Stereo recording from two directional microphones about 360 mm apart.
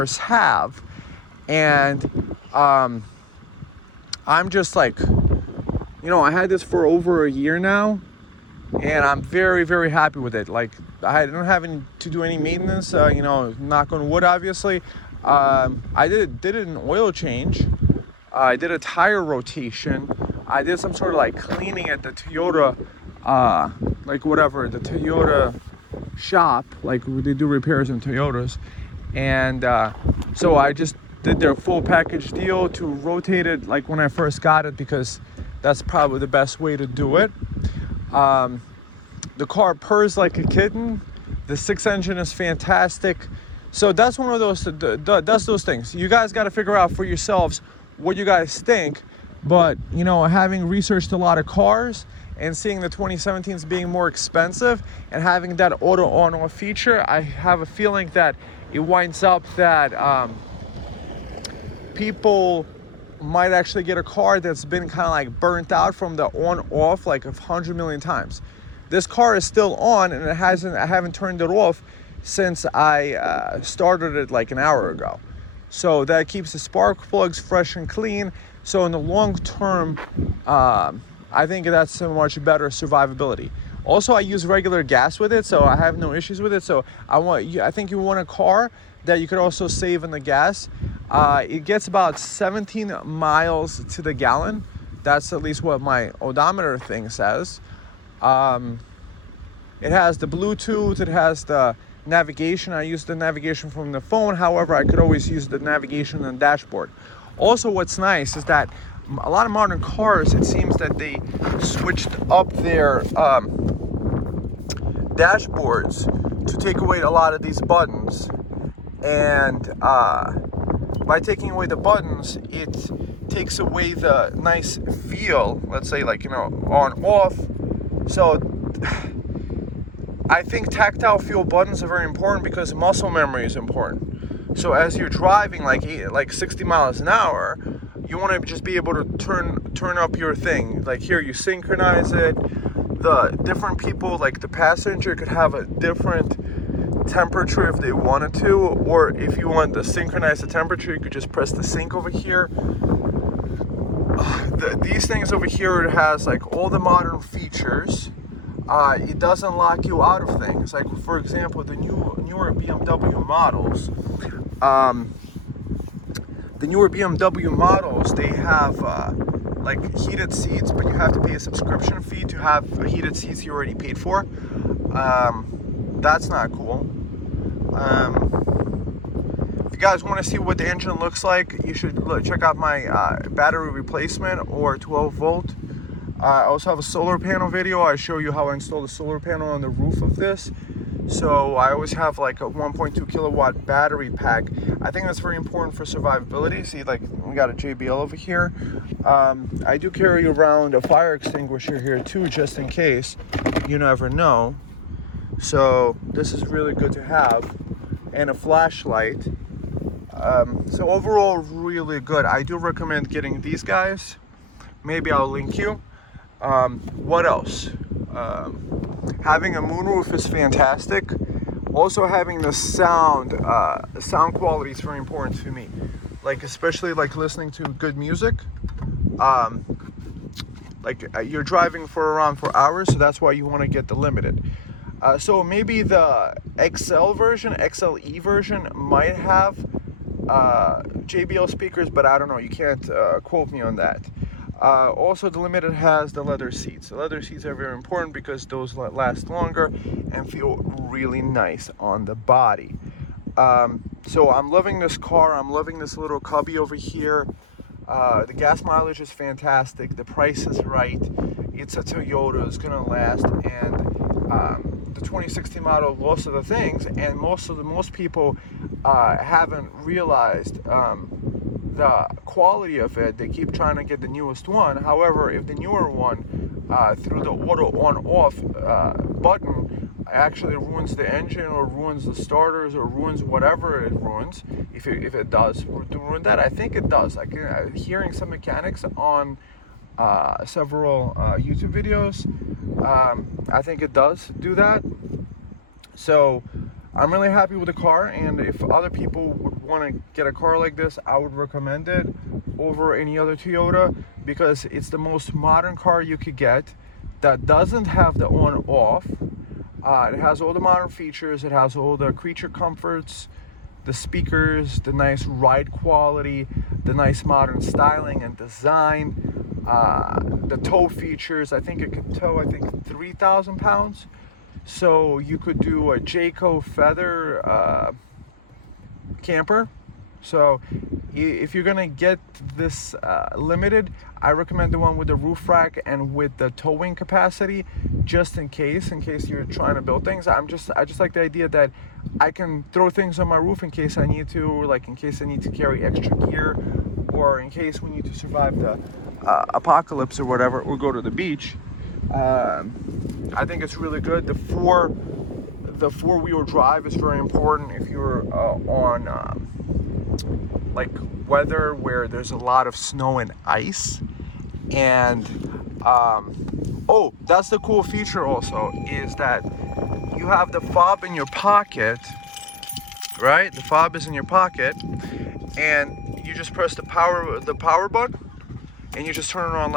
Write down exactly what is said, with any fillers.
have. And um, I'm just like, you know, I had this for over a year now, and I'm very, very happy with it. Like, I don't have any, to do any maintenance, uh, you know, knock on wood, obviously. Um, I did, did an oil change. Uh, I did a tire rotation. I did some sort of like cleaning at the Toyota, uh, like whatever, the Toyota shop, like they do repairs in Toyotas. And uh, so I just did their full package deal to rotate it like when I first got it, because that's probably the best way to do it. Um, the car purrs like a kitten. The six engine is fantastic. So that's one of those, that's those things. You guys got to figure out for yourselves what you guys think. But, you know, having researched a lot of cars and seeing the twenty seventeens being more expensive and having that auto on off feature, I have a feeling that it winds up that um, people might actually get a car that's been kind of like burnt out from the on off like a hundred million times. This car is still on, and it hasn't, I haven't turned it off since I uh, started it like an hour ago. So that keeps the spark plugs fresh and clean. So in the long term, uh, I think that's so much better survivability. Also, I use regular gas with it, so I have no issues with it. So I want, I think you want a car that you could also save in the gas. Uh, it gets about seventeen miles to the gallon. That's at least what my odometer thing says. Um, it has the Bluetooth, it has the navigation. I use the navigation from the phone. However, I could always use the navigation on the dashboard. Also, what's nice is that a lot of modern cars, it seems that they switched up their um, dashboards to take away a lot of these buttons. And uh, by taking away the buttons, it takes away the nice feel, let's say like, you know, on, off. So I think tactile feel buttons are very important because muscle memory is important. So as you're driving like like sixty miles an hour, you want to just be able to turn turn up your thing. Like here, you synchronize it. The different people, like the passenger, could have a different temperature if they wanted to, or if you want to synchronize the temperature, you could just press the sync over here. Uh, the, these things over here, it has like all the modern features. Uh, it doesn't lock you out of things. Like for example, the new newer B M W models. Um, the newer B M W models, they have uh, like heated seats, but you have to pay a subscription fee to have heated seats you already paid for. Um, that's not cool. Um, if you guys want to see what the engine looks like, you should look, check out my uh, battery replacement or twelve volt. Uh, I also have a solar panel video. I show you how I installed a solar panel on the roof of this. So I always have like a one point two kilowatt battery pack. I think that's very important for survivability. See, like we got a J B L over here. Um, I do carry around a fire extinguisher here too, just in case. You never know. So this is really good to have, and a flashlight. Um, so overall, really good. I do recommend getting these guys. Maybe I'll link you. Um, what else? Um, having a moonroof is fantastic. Also having the sound, uh, sound quality is very important to me. Like, especially like listening to good music. Um, like you're driving for around for hours, so that's why you want to get the limited. Uh, so maybe the X L version, X L E version might have uh, J B L speakers, but I don't know. You can't uh, quote me on that. Uh, also, the Limited has the leather seats. The leather seats are very important because those last longer and feel really nice on the body. Um, so I'm loving this car. I'm loving this little cubby over here. Uh, the gas mileage is fantastic. The price is right. It's a Toyota. It's gonna last. And um, the twenty sixteen model, most of the things, and most of the most people uh, haven't realized. Um, the quality of it. They keep trying to get the newest one. However, if the newer one uh, through the auto on off uh, button actually ruins the engine or ruins the starters or ruins whatever it ruins, if it, if it does ruin that, I think it does. I can, I'm hearing some mechanics on uh, several uh, YouTube videos. Um, I think it does do that. So I'm really happy with the car, and if other people would want to get a car like this, I would recommend it over any other Toyota because it's the most modern car you could get that doesn't have the on-off. Uh, it has all the modern features. It has all the creature comforts, the speakers, the nice ride quality, the nice modern styling and design, uh, the tow features. I think it can tow, I think, three thousand pounds. So you could do a Jayco Feather uh, camper. So if you're gonna get this uh, Limited, I recommend the one with the roof rack and with the towing capacity, just in case, in case you're trying to build things. I'm just, I just like the idea that I can throw things on my roof in case I need to, like in case I need to carry extra gear, or in case we need to survive the uh, apocalypse or whatever, or go to the beach. Um, I think it's really good. The four, the four-wheel drive is very important if you're uh, on um, like weather where there's a lot of snow and ice. And um, oh, that's the cool feature also, is that you have the fob in your pocket, right? The fob is in your pocket, and you just press the power the power button, and you just turn it on like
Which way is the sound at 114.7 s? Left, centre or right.
Centre.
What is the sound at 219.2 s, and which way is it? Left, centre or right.
Speech, centre.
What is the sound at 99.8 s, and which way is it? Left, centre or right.
Speech, centre.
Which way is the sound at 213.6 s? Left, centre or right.
Centre.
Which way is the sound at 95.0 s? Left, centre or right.
Centre.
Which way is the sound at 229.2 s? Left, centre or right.
Centre.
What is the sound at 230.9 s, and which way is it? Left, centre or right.
Speech, centre.